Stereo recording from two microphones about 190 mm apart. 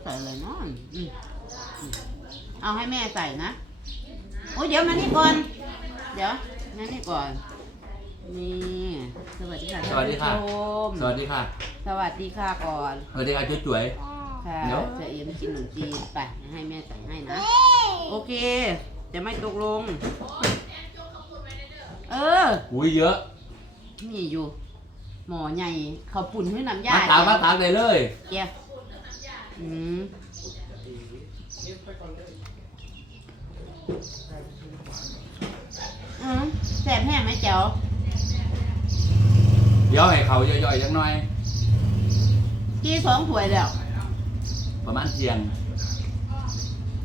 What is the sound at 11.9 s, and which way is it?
A woman's voice, 5° right (ahead or behind).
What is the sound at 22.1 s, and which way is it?
A woman's voice, 5° right (ahead or behind).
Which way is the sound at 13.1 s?
20° left (ahead or behind).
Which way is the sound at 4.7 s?
10° right (ahead or behind).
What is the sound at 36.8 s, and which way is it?
A woman's voice, 10° right (ahead or behind).